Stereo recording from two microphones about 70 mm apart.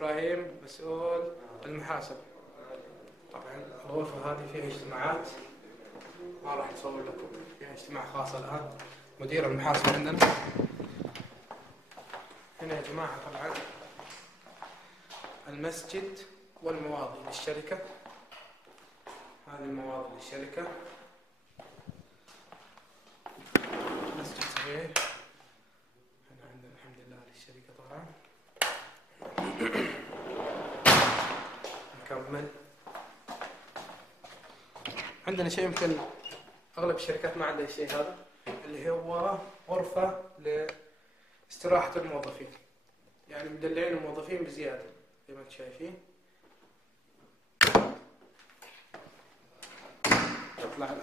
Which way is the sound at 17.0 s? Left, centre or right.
Centre.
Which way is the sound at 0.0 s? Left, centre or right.
Centre.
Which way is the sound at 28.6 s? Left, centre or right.
Right.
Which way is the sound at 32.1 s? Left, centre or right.
Centre.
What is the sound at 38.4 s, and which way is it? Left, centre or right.
Speech, centre.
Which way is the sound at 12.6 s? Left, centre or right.
Centre.